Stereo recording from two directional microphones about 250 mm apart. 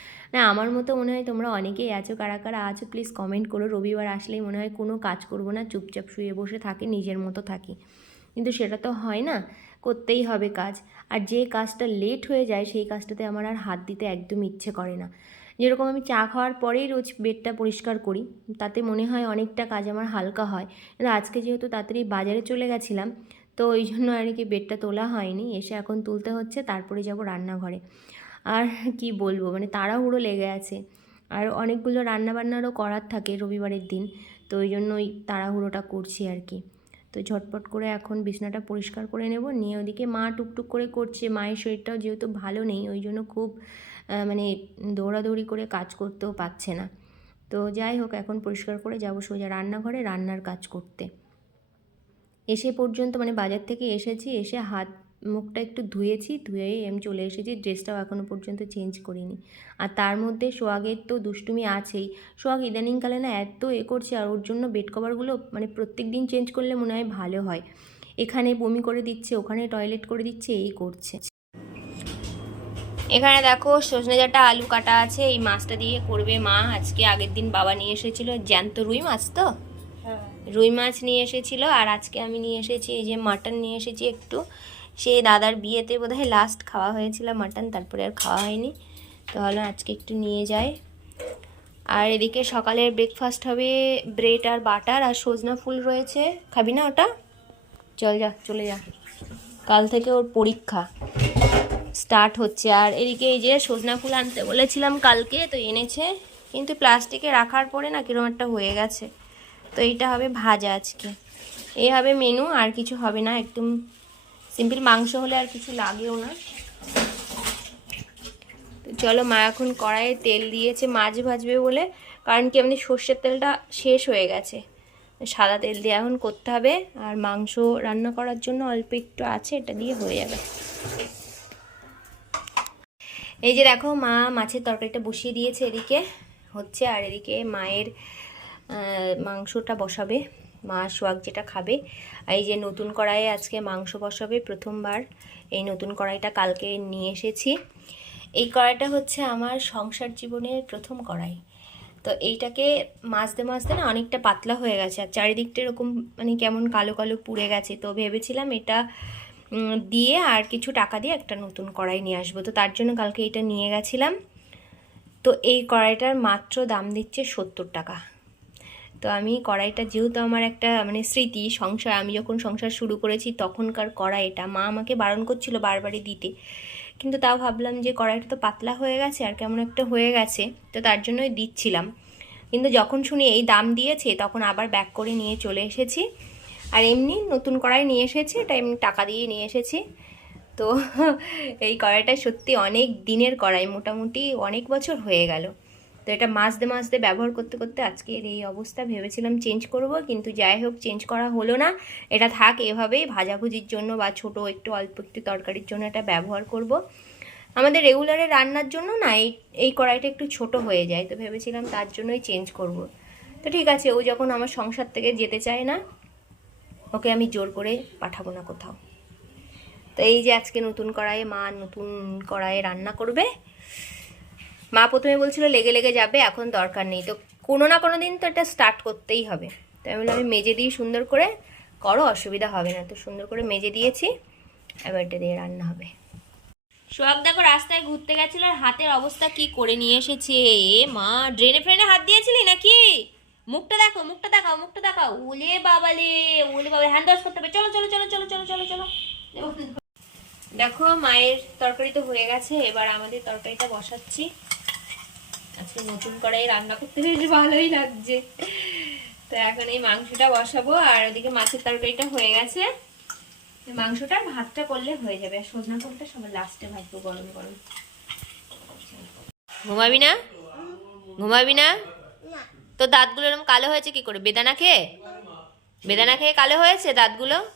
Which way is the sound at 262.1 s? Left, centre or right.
Centre.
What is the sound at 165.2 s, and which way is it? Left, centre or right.
A woman's voice, centre.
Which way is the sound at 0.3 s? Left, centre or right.
Centre.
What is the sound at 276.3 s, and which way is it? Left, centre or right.
A woman's voice, centre.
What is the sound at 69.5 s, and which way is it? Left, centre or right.
Speech, centre.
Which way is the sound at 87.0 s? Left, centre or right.
Right.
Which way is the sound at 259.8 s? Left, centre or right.
Right.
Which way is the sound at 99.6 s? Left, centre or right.
Centre.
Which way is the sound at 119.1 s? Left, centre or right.
Centre.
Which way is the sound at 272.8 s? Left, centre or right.
Centre.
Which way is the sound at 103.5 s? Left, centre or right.
Centre.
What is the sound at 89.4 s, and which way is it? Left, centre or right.
A woman's voice, centre.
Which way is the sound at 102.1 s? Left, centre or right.
Centre.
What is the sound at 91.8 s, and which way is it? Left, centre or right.
A woman's voice, centre.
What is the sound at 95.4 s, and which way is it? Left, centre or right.
Speech, right.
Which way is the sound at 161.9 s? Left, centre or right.
Centre.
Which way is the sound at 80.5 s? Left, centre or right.
Centre.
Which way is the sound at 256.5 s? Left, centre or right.
Right.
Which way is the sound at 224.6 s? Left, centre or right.
Centre.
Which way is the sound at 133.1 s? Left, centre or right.
Centre.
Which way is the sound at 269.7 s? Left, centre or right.
Centre.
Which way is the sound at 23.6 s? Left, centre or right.
Centre.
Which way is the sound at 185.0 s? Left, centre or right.
Centre.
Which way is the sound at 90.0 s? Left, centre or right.
Centre.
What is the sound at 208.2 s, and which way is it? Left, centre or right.
A woman's voice, centre.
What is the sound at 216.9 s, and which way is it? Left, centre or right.
A woman's voice, centre.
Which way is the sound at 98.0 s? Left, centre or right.
Centre.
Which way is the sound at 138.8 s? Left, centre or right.
Centre.